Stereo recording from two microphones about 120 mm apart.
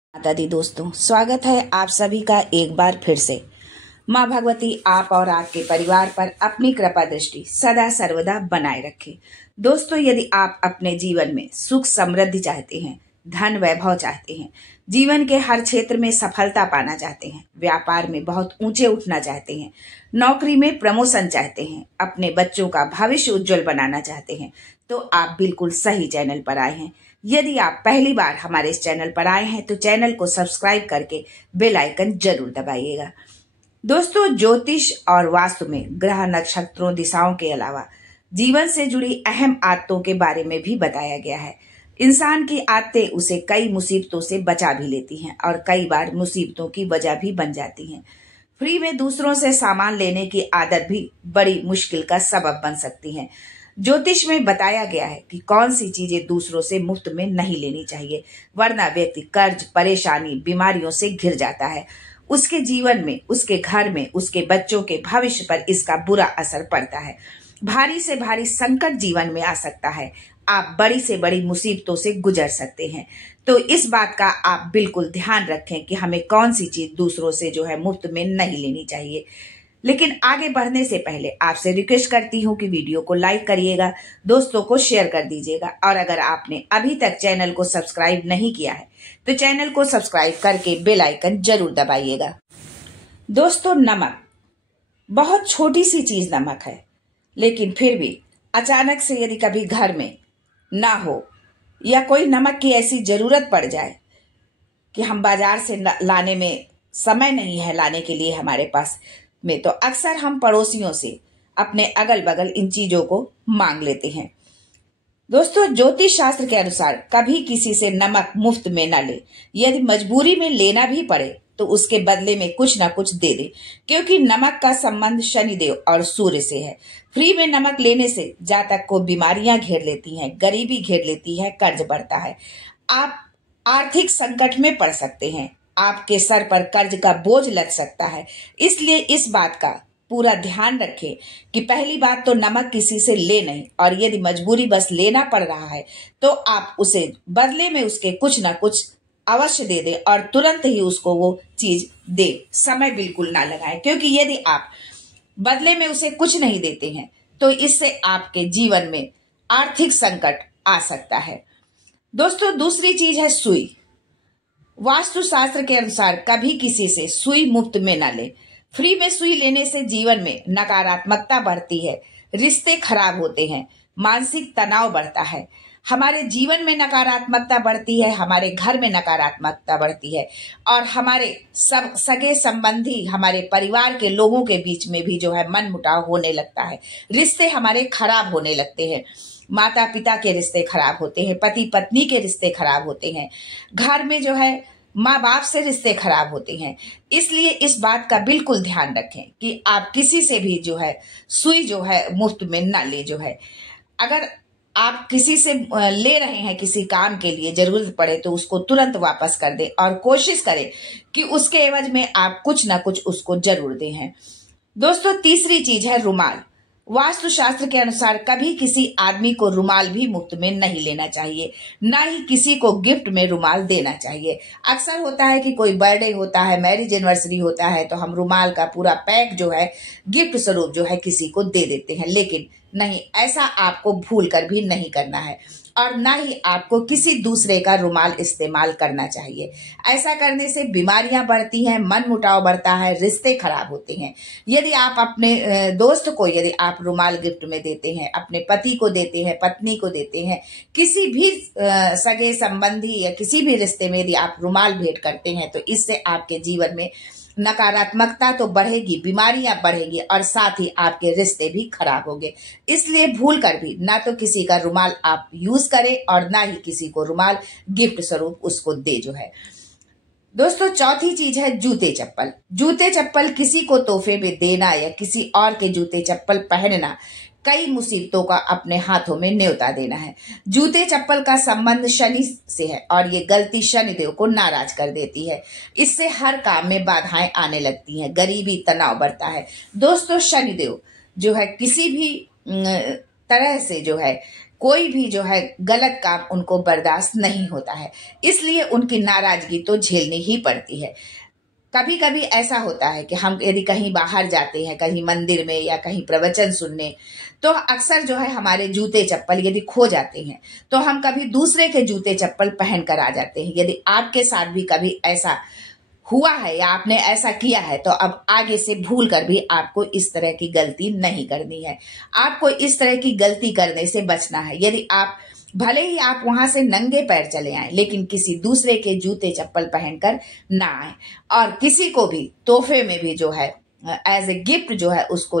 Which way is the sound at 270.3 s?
30° right (ahead or behind).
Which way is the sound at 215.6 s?
40° right (ahead or behind).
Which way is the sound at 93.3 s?
45° right (ahead or behind).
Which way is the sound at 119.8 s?
50° right (ahead or behind).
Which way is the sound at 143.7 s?
45° right (ahead or behind).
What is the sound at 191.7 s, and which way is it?
A woman's voice, 40° right (ahead or behind).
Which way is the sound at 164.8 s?
40° right (ahead or behind).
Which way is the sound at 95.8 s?
45° right (ahead or behind).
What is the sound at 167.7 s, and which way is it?
A woman's voice, 40° right (ahead or behind).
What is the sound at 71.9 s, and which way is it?
A woman's voice, 20° right (ahead or behind).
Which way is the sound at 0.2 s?
30° right (ahead or behind).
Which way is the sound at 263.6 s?
35° right (ahead or behind).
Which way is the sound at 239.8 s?
35° right (ahead or behind).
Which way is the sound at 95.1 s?
45° right (ahead or behind).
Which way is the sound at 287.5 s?
35° right (ahead or behind).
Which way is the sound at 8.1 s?
15° right (ahead or behind).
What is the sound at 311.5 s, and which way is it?
A woman's voice, 35° right (ahead or behind).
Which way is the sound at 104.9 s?
45° right (ahead or behind).